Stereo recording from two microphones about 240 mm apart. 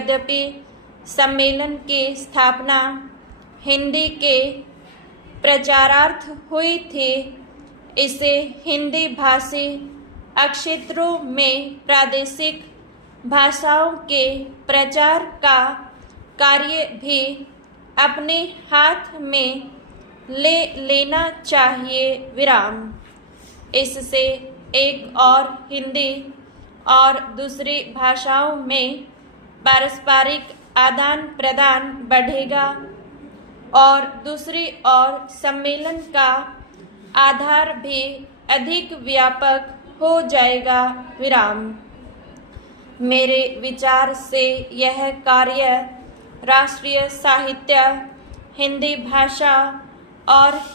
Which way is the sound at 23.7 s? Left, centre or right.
Centre.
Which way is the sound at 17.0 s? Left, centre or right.
Centre.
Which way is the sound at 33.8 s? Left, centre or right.
Centre.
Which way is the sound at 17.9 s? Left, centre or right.
Centre.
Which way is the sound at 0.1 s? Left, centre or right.
Centre.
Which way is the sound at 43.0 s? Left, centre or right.
Centre.